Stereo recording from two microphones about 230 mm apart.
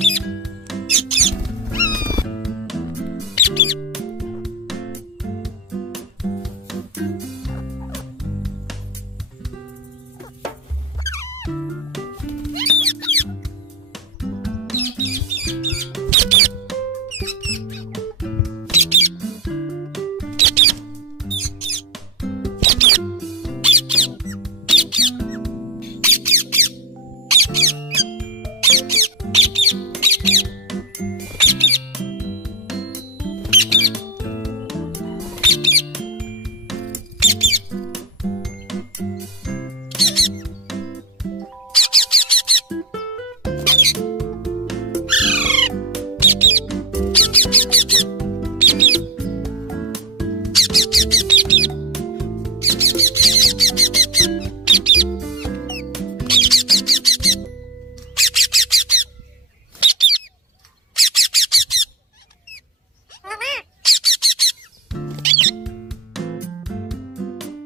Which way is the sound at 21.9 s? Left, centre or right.
Centre.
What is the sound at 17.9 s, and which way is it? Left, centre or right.
Music, centre.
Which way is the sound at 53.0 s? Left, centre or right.
Centre.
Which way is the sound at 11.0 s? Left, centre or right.
Centre.